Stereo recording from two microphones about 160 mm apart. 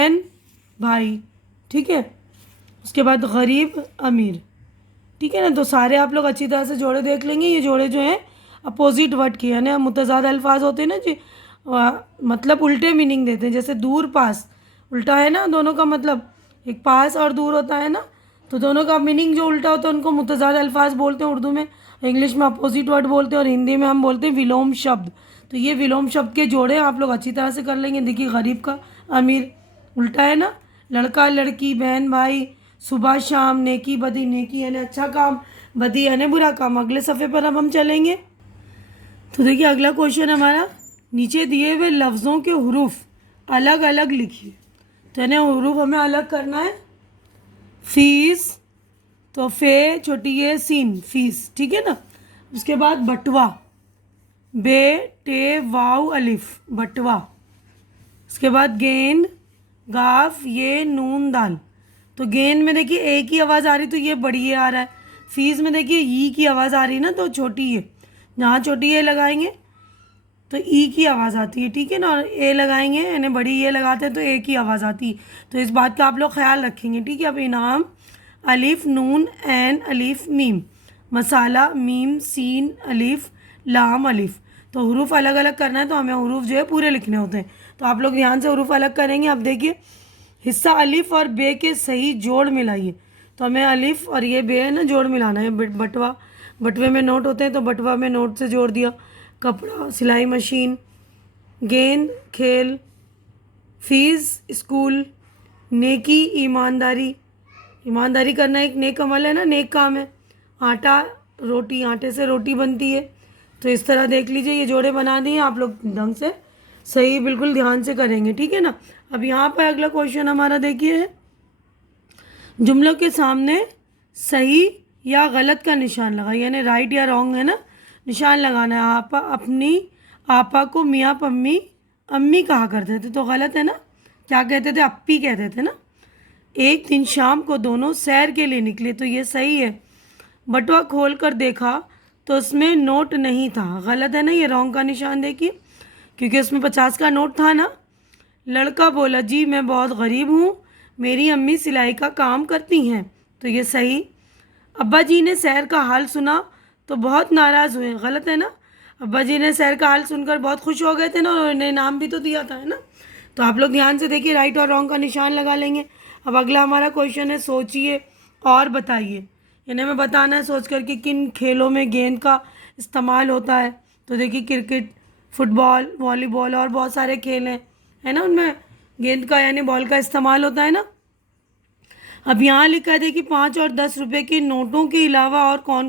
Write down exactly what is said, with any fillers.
बहन भाई, ठीक है। उसके बाद गरीब अमीर, ठीक है ना। तो सारे आप लोग अच्छी तरह से जोड़े देख लेंगे। ये जोड़े जो हैं अपोजिट वर्ड के, यानी मुतज़ाद अल्फाज होते हैं ना जी, आ, मतलब उल्टे मीनिंग देते हैं। जैसे दूर पास उल्टा है ना, दोनों का मतलब एक पास और दूर होता है ना, तो दोनों का मीनिंग जो उल्टा होता है उनको मुतज़ाद अल्फाज बोलते हैं उर्दू में, इंग्लिश में अपोजिट वर्ड बोलते हैं, और हिंदी में हम बोलते हैं विलोम शब्द। तो ये विलोम शब्द के जोड़े आप लोग अच्छी तरह से कर लेंगे। देखिए गरीब का अमीर उल्टा है ना, लड़का लड़की, बहन भाई, सुबह शाम, नेकी बदी, नेकी यानी अच्छा काम, बदी यानी बुरा काम। अगले सफ़े पर अब हम चलेंगे। तो देखिए अगला क्वेश्चन हमारा, नीचे दिए हुए लफ्ज़ों के हुरूफ अलग अलग लिखिए। तो यानी हुरूफ हमें अलग करना है। फीस, तो फे छोटी है, सीन फीस, ठीक है ना। उसके बाद बटवा, बे टे वाव अलिफ बटवा। उसके बाद गेंद, गाफ ये नून दाल। तो गेंद में देखिए ए की आवाज़ आ रही तो ये बड़ी ए आ रहा है। फीस में देखिए ई की आवाज़ आ रही है ना, तो छोटी है, जहाँ छोटी ए लगाएंगे तो ई की आवाज़ आती है, ठीक है ना। और ए लगाएंगे यानी बड़ी ए लगाते हैं तो ए की आवाज़ आती है। तो इस बात का आप लोग ख्याल रखेंगे, ठीक है। अब इनाम, अलिफ नून एन अलिफ मीम, मसाला मीम सीन अलिफ लाम अलिफ। तो हुरूफ अलग अलग करना है तो हमें हुरूफ जो है पूरे लिखने होते हैं। तो आप लोग ध्यान से हुरूफ अलग करेंगे। अब देखिए हिस्सा अलिफ और बे के सही जोड़ मिलाइए। तो हमें अलिफ और ये बे है ना जोड़ मिलाना है। बटवा, बटवे में नोट होते हैं तो बटवा में नोट से जोड़ दिया। कपड़ा, सिलाई मशीन, गेंद खेल, फीस स्कूल, नेकी ईमानदारी, ईमानदारी करना एक नेक अमल है ना, नेक काम है। आटा रोटी, आटे से रोटी बनती है। तो इस तरह देख लीजिए ये जोड़े बना दिए आप लोग ढंग से, सही बिल्कुल ध्यान से करेंगे, ठीक है ना। अब यहाँ पर अगला क्वेश्चन हमारा देखिए है, जुमलों के सामने सही या गलत का निशान लगा, यानी राइट या रॉन्ग है ना, निशान लगाना है। आपा अपनी आपा को मियाँ पम्मी अम्मी कहा करते थे, तो गलत है ना, क्या कहते थे, अप्पी कहते थे ना। एक दिन शाम को दोनों सैर के लिए निकले, तो ये सही है। बटुआ खोल कर देखा तो उसमें नोट नहीं था, गलत है ना, ये रॉन्ग का निशान देखिए, क्योंकि उसमें पचास का नोट था ना। लड़का बोला जी मैं बहुत गरीब हूँ, मेरी अम्मी सिलाई का काम करती हैं, तो ये सही। अब्बा जी ने सैर का हाल सुना तो बहुत नाराज़ हुए, गलत है ना। अब्बा जी ने सैर का हाल सुनकर बहुत खुश हो गए थे ना, और उन्हें इनाम भी तो दिया था है ना। तो आप लोग ध्यान से देखिए, राइट और रॉन्ग का निशान लगा लेंगे। अब अगला हमारा क्वेश्चन है, सोचिए और बताइए। यानी हमें बताना है सोच कर कि किन खेलों में गेंद का इस्तेमाल होता है। तो देखिए क्रिकेट, फुटबॉल, वॉलीबॉल और बहुत सारे खेल हैं है ना, उनमें गेंद का यानी बॉल का इस्तेमाल होता है ना। अब यहाँ लिखा है देखिए पाँच और दस रुपये के नोटों के अलावा और कौन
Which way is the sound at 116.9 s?
20° right (ahead or behind).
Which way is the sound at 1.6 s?
30° right (ahead or behind).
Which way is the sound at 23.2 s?
30° right (ahead or behind).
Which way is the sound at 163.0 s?
50° right (ahead or behind).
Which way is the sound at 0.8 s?
40° right (ahead or behind).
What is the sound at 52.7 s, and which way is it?
Speech, 55° right (ahead or behind).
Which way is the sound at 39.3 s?
50° right (ahead or behind).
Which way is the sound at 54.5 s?
45° right (ahead or behind).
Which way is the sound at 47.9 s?
45° right (ahead or behind).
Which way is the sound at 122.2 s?
45° right (ahead or behind).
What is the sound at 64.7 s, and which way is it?
A woman's voice, 45° right (ahead or behind).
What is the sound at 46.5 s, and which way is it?
Speech, 35° right (ahead or behind).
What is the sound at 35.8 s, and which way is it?
Speech, 50° right (ahead or behind).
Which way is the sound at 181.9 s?
50° right (ahead or behind).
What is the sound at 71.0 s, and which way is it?
Speech, 50° right (ahead or behind).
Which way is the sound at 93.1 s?
50° right (ahead or behind).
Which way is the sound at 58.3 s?
45° right (ahead or behind).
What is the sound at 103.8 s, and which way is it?
A woman's voice, 60° right (ahead or behind).